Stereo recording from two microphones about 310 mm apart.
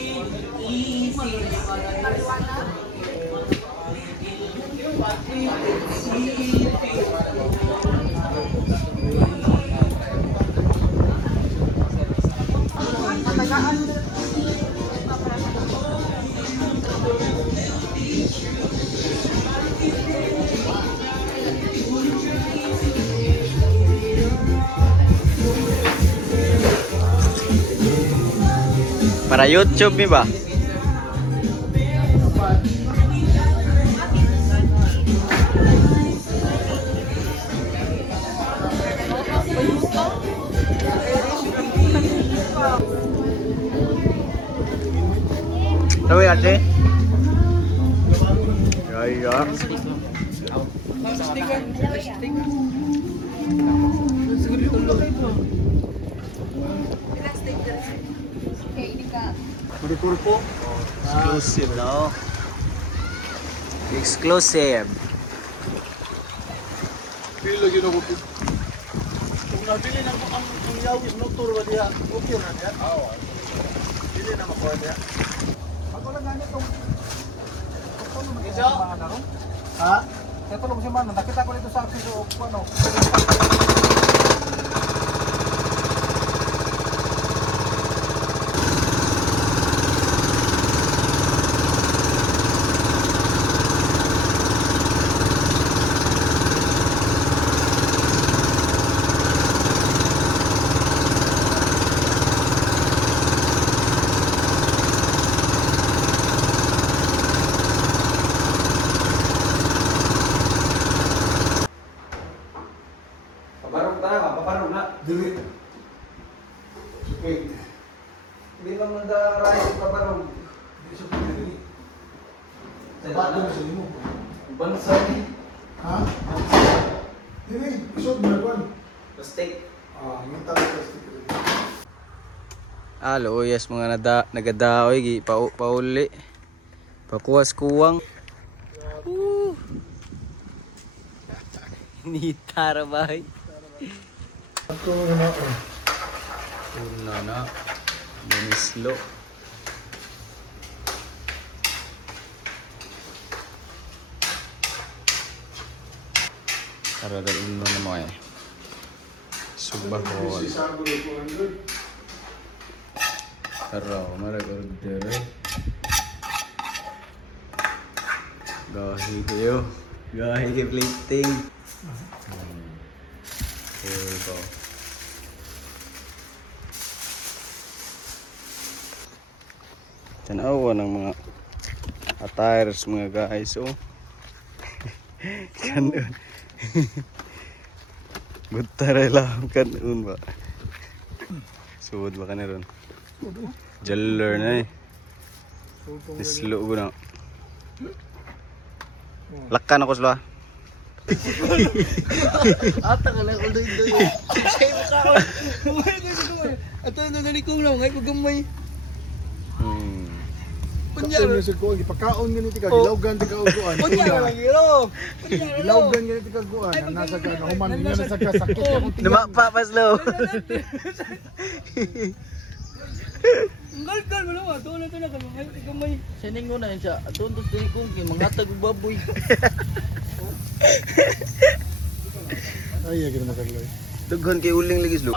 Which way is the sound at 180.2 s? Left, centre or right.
Centre.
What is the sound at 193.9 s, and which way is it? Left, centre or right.
Speech, centre.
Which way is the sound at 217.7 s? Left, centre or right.
Centre.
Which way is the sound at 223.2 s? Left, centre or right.
Centre.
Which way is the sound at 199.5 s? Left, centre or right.
Centre.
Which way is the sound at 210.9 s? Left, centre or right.
Centre.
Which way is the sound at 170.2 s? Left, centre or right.
Centre.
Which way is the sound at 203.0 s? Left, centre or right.
Centre.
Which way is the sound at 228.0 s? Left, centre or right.
Left.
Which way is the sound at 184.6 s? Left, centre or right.
Centre.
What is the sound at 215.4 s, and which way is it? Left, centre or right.
Speech, left.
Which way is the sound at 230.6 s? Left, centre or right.
Left.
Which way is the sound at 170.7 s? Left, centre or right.
Centre.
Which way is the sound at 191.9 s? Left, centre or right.
Centre.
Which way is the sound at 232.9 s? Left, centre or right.
Centre.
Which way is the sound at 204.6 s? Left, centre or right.
Right.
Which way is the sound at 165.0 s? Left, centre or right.
Centre.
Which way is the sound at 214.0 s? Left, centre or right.
Left.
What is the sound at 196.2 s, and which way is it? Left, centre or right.
Speech, centre.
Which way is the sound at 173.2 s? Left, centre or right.
Centre.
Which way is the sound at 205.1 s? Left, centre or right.
Centre.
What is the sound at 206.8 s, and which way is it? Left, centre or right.
Speech, left.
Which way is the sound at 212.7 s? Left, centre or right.
Centre.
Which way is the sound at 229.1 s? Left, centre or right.
Centre.